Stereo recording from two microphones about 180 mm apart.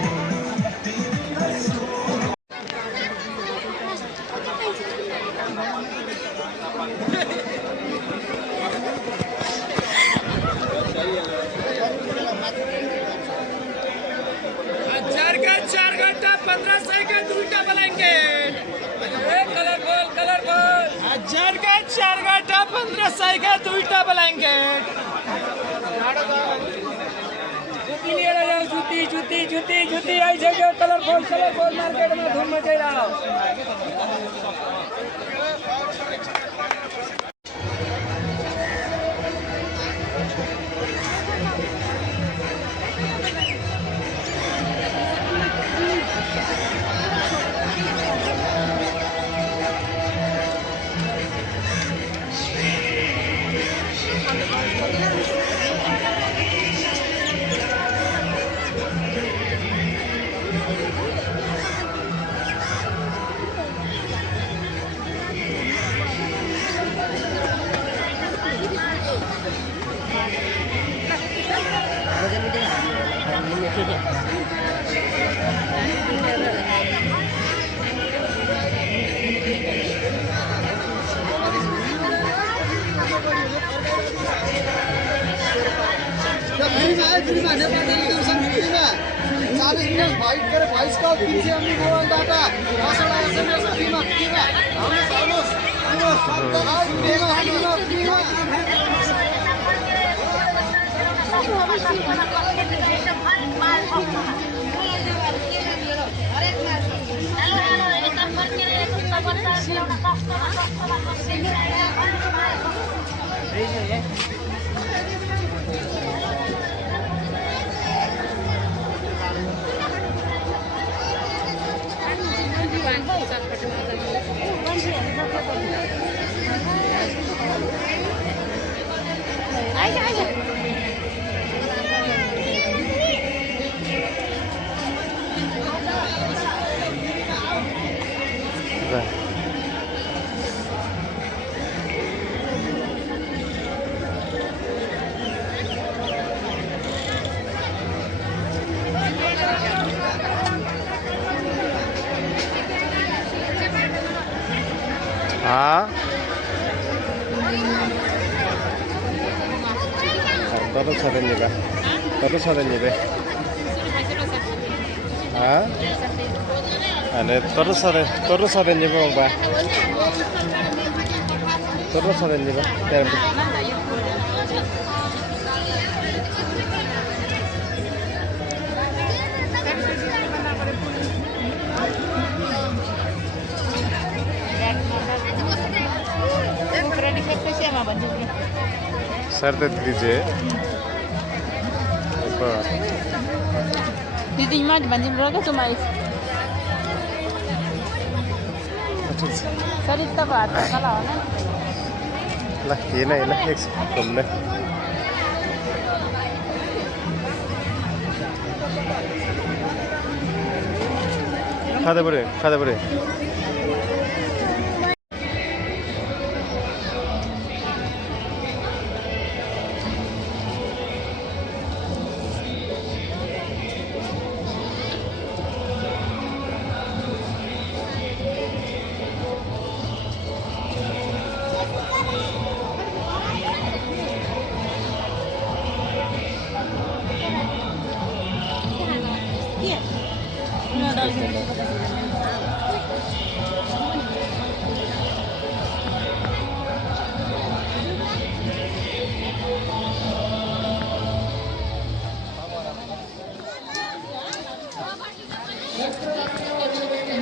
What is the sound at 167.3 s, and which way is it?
Speech, 40° right (ahead or behind).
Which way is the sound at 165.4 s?
55° right (ahead or behind).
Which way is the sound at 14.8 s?
65° right (ahead or behind).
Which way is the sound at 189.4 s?
5° right (ahead or behind).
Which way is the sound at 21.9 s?
10° right (ahead or behind).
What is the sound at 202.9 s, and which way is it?
Speech, 15° right (ahead or behind).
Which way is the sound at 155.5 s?
10° right (ahead or behind).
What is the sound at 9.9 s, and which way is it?
Fowl, 80° right.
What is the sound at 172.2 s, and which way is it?
Speech, 45° right (ahead or behind).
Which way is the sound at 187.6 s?
35° left (ahead or behind).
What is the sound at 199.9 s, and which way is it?
Speech, 15° left (ahead or behind).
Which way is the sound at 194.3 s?
35° left (ahead or behind).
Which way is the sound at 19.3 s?
75° right (ahead or behind).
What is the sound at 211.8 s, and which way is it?
A man's voice, 5° right (ahead or behind).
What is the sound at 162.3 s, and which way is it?
Speech, 90° right.